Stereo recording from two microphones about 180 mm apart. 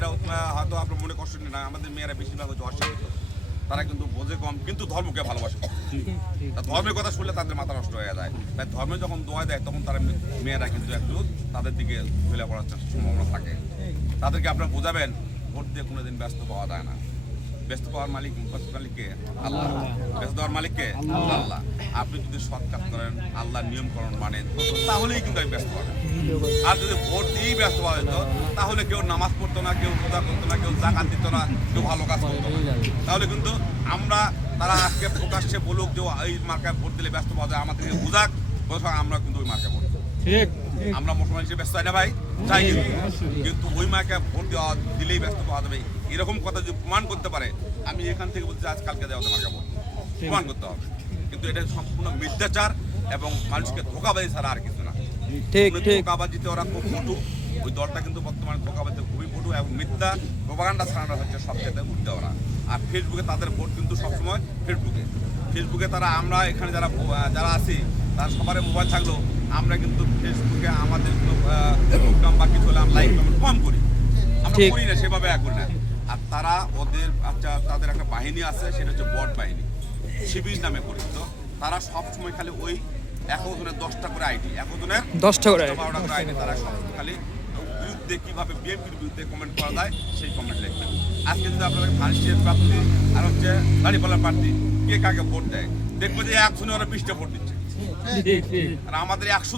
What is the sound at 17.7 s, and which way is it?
Speech, centre (ahead or behind).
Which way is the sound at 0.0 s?
5° left (ahead or behind).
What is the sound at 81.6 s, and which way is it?
Speech, 10° left (ahead or behind).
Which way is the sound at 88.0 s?
10° left (ahead or behind).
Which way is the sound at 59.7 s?
5° left (ahead or behind).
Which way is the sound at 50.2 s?
50° left (ahead or behind).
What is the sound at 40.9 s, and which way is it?
Speech, 5° left (ahead or behind).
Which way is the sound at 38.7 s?
10° left (ahead or behind).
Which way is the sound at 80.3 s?
5° left (ahead or behind).